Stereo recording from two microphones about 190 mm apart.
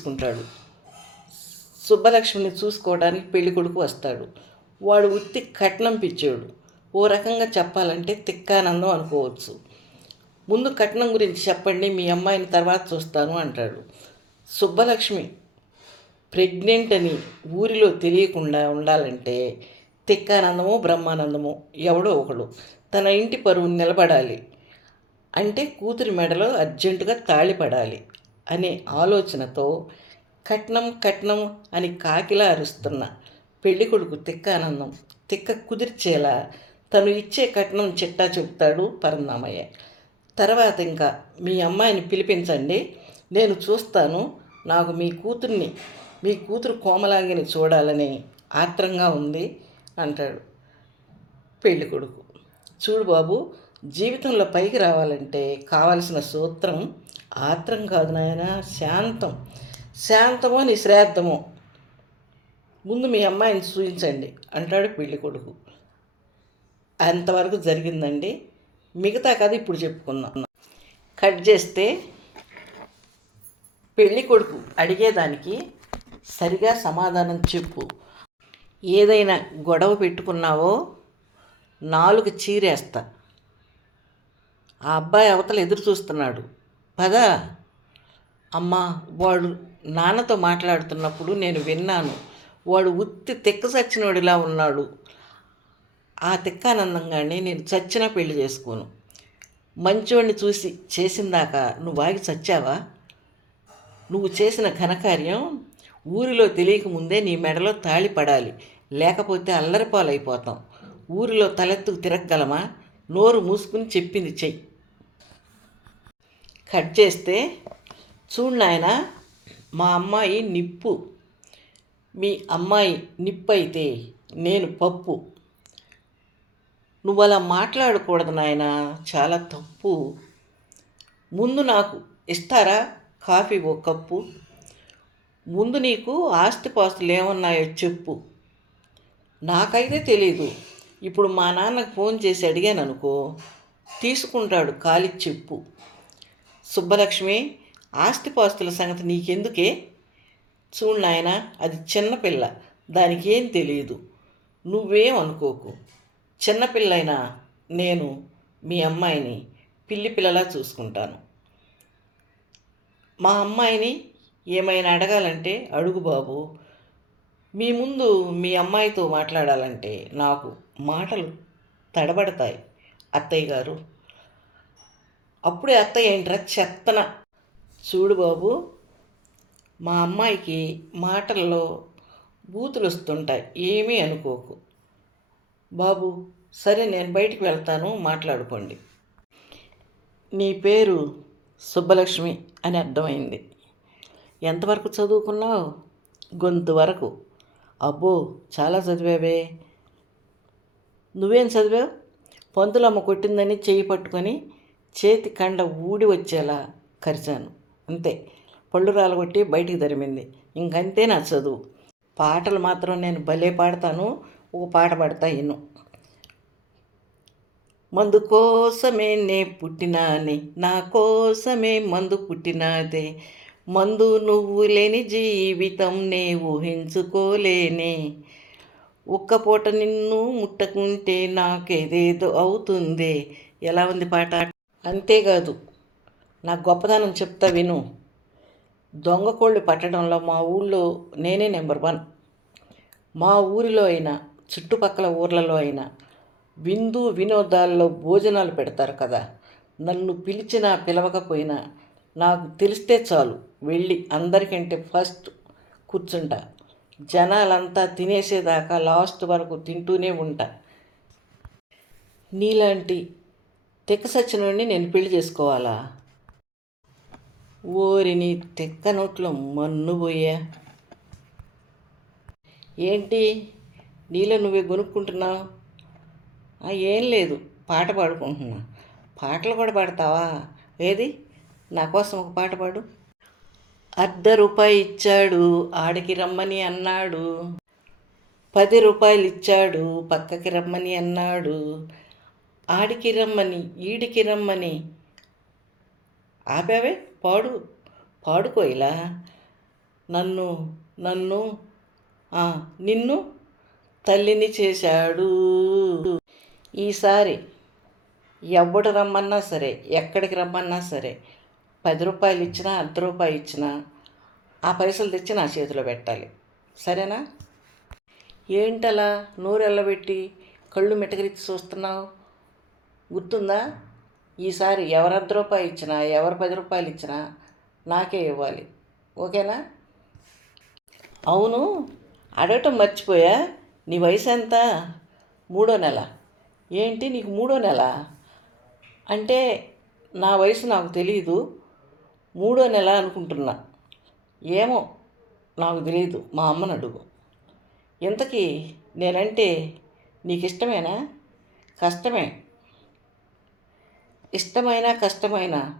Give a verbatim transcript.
ఉంటాడు. సుబ్బలక్ష్మిని చూసుకోవడానికి పెళ్లి కొడుకు వస్తాడు. వాడు ఉత్తి కట్నం పిచ్చాడు. ఓ రకంగా చెప్పాలంటే తిక్కానందం అనుకోవచ్చు. ముందు కట్నం గురించి చెప్పండి, మీ అమ్మాయిని తర్వాత చూస్తాను అంటాడు. సుబ్బలక్ష్మి ప్రెగ్నెంట్ అని ఊరిలో తెలియకుండా ఉండాలంటే తిక్కానందమో బ్రహ్మానందమో ఎవడో ఒకడు తన ఇంటి పరువును నిలబడాలి అంటే కూతురి మెడలో అర్జెంటుగా తాళి పడాలి అనే ఆలోచనతో కట్నం కట్నం అని కాకిలా అరుస్తున్న పెళ్లి కొడుకు తిక్కానందం తిక్క కుదిర్చేలా తను ఇచ్చే కట్నం చిట్టా చెబుతాడు పరంధామయ్య. తర్వాత ఇంకా మీ అమ్మాయిని పిలిపించండి, నేను చూస్తాను, నాకు మీ కూతుర్ని మీ కూతురు కోమలాంగిని చూడాలని ఆత్రంగా ఉంది అంటాడు పెళ్లి కొడుకు. చూడు బాబు, జీవితంలో పైకి రావాలంటే కావలసిన సూత్రం ఆత్రం కాదు నాయన, శాంతం. శాంతమో నీ శ్రాద్ధమో, ముందు మీ అమ్మాయిని చూపించండి అంటాడు పెళ్లి కొడుకు. అంతవరకు జరిగిందండి. మిగతా కథ ఇప్పుడు చెప్పుకుందాం. కట్ చేస్తే పెళ్లి కొడుకు అడిగేదానికి సరిగా సమాధానం చెప్పు. ఏదైనా గొడవ పెట్టుకున్నావో నాలుగు చీరేస్తా. ఆ అబ్బాయి అవతల ఎదురు చూస్తున్నాడు. పదా అమ్మా, వాడు నాన్నతో మాట్లాడుతున్నప్పుడు నేను విన్నాను, వాడు ఉత్తి తిక్క చచ్చినోడిలా ఉన్నాడు. ఆ తిక్కానందంగానే నేను చచ్చినా పెళ్లి చేసుకోను. మంచోడిని చూసి చేసిందాక నువ్వు ఆగి చచ్చావా? నువ్వు చేసిన ఘనకార్యం ఊరిలో తెలియకముందే నీ మెడలో తాళి పడాలి, లేకపోతే అల్లరిపాలైపోతాం. ఊరిలో తలెత్తుకు తిరగగలమా? నోరు మూసుకుని చెప్పింది చెయ్యి. కట్ చేస్తే చూడు నాయన, మా అమ్మాయి నిప్పు, మీ అమ్మాయి నిప్పు అయితే నేను పప్పు. నువ్వు అలా మాట్లాడకూడదు నాయన, చాలా తప్పు. ముందు నాకు ఇస్తారా కాఫీ ఓ కప్పు? ముందు నీకు ఆస్తిపాస్తులు ఏమన్నాయో చెప్పు. నాకైతే తెలీదు. ఇప్పుడు మా నాన్నకు ఫోన్ చేసి అడిగాను అనుకో, తీసుకుంటాడు కాలి చెప్పు. సుబ్బలక్ష్మి, ఆస్తిపాస్తుల సంగతి నీకెందుకే? చూడు నాయన, అది చిన్నపిల్ల, దానికి ఏం తెలియదు. నువ్వేం అనుకోకు. చిన్నపిల్లైనా నేను మీ అమ్మాయిని పిల్లి పిల్లలా చూసుకుంటాను. మా అమ్మాయిని ఏమైనా అడగాలంటే అడుగు బాబు. మీ ముందు మీ అమ్మాయితో మాట్లాడాలంటే నాకు మాటలు తడబడతాయి అత్తయ్య గారు. అప్పుడే అత్తయ్య ఏంట్రా చెత్తన. చూడు బాబు, మా అమ్మాయికి మాటల్లో బూతులు వస్తుంటాయి, ఏమీ అనుకోకు. బాబు, సరే నేను బయటికి వెళ్తాను, మాట్లాడుకోండి. నీ పేరు సుబ్బలక్ష్మి అని అర్థమైంది. ఎంతవరకు చదువుకున్నావు? గొంతు వరకు. అబ్బో, చాలా చదివావే. నువ్వేం చదివావు? పంతులమ్మ కొట్టిందని చేయి పట్టుకొని చేతి కండ ఊడి వచ్చేలా కరిచాను. అంతే. పళ్ళు రాలగొట్టి బయటికి తరిమింది. ఇంకంతే నా చదువు. పాటలు మాత్రం నేను భలే పాడతాను. ఒక పాట పాడతా ఇను. మందు కోసమే నే పుట్టినానే, నా కోసమే మందు పుట్టినాదే, మందు నువ్వు లేని జీవితం నే ఊహించుకోలేనే, ఒక్కపూట నిన్ను ముట్టకుంటే నాకేదేదో అవుతుంది. ఎలా ఉంది పాట? అంతేకాదు, నా గొప్పదనం చెప్తా విను. దొంగ కోళ్ళు పట్టడంలో మా ఊళ్ళో నేనే నెంబర్ వన్. మా ఊరిలో అయినా చుట్టుపక్కల ఊర్లలో అయినా విందు వినోదాల్లో భోజనాలు పెడతారు కదా, నన్ను పిలిచినా పిలవకపోయినా నాకు తెలిస్తే చాలు వెళ్ళి అందరికంటే ఫస్ట్ కూర్చుంటా. జనాలంతా తినేసేదాకా లాస్ట్ వరకు తింటూనే ఉంటా. నీలాంటి తెక్క సచ్చినోడిని నేను పెళ్లి చేసుకోవాలా? ఓరిని తెక్క నోట్లో మన్నుబోయా. ఏంటి నీలో నువ్వే కొనుక్కుంటున్నావు? ఏం లేదు, పాట పాడుకుంటున్నా. పాటలు కూడా పాడతావా? ఏది, నా కోసం ఒక పాట పాడు. అర్ధ రూపాయి ఇచ్చాడు ఆడికి రమ్మని అన్నాడు, పది రూపాయలు ఇచ్చాడు పక్కకి రమ్మని అన్నాడు, ఆడికి రమ్మని ఈడికి రమ్మని. ఆపావే, పాడు పాడుకో. ఇలా నన్ను నన్ను నిన్ను తల్లిని చేశాడు. ఈసారి ఎవడు రమ్మన్నా సరే, ఎక్కడికి రమ్మన్నా సరే, పది రూపాయలు ఇచ్చినా అర్ధ రూపాయి ఇచ్చినా ఆ పైసలు తెచ్చి నా చేతిలో పెట్టాలి. సరేనా? ఏంటలా నోరెళ్ళబెట్టి కళ్ళు మిటకరించి చూస్తున్నావు? గుర్తుందా? ఈసారి ఎవరు అర్ధ రూపాయి ఇచ్చినా ఎవరు పది రూపాయలు ఇచ్చినా నాకే ఇవ్వాలి. ఓకేనా? అవును, అడగటం మర్చిపోయా. నీ వయసు ఎంత? మూడో నెల. ఏంటి నీకు మూడో నెల? అంటే నా వయసు నాకు తెలీదు, మూడో నెల అనుకుంటున్నా. ఏమో నాకు తెలియదు, మా అమ్మని అడుగు. ఇంతకీ నేనంటే నీకు ఇష్టమేనా? కష్టమే. ఇష్టమైనా కష్టమైనా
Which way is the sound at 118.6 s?
30° right (ahead or behind).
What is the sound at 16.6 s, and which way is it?
Speech, 45° right (ahead or behind).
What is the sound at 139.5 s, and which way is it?
Speech, 35° right (ahead or behind).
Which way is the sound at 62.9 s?
45° right (ahead or behind).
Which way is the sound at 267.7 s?
30° right (ahead or behind).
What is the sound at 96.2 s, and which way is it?
Speech, 40° right (ahead or behind).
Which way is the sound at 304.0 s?
45° right (ahead or behind).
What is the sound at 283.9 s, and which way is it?
Speech, 35° right (ahead or behind).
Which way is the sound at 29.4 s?
55° right (ahead or behind).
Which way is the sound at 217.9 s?
40° right (ahead or behind).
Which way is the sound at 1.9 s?
40° right (ahead or behind).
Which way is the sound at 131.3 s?
35° right (ahead or behind).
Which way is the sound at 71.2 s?
35° right (ahead or behind).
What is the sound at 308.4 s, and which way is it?
Speech, 35° right (ahead or behind).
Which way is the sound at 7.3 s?
30° right (ahead or behind).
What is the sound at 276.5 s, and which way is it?
Speech, 35° right (ahead or behind).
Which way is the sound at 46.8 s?
45° right (ahead or behind).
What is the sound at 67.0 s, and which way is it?
Speech, 40° right (ahead or behind).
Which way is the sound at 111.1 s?
40° right (ahead or behind).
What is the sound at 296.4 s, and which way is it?
Speech, 40° right (ahead or behind).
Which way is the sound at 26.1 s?
45° right (ahead or behind).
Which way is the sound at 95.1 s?
35° right (ahead or behind).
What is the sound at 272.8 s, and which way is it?
Speech, 35° right (ahead or behind).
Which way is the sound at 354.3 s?
35° right (ahead or behind).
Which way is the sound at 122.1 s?
35° right (ahead or behind).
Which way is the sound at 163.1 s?
40° right (ahead or behind).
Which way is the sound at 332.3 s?
35° right (ahead or behind).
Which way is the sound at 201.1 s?
35° right (ahead or behind).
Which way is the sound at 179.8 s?
45° right (ahead or behind).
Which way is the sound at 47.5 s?
45° right (ahead or behind).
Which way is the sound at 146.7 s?
40° right (ahead or behind).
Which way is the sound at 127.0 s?
30° right (ahead or behind).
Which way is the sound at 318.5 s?
30° right (ahead or behind).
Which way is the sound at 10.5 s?
50° right (ahead or behind).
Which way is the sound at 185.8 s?
45° right (ahead or behind).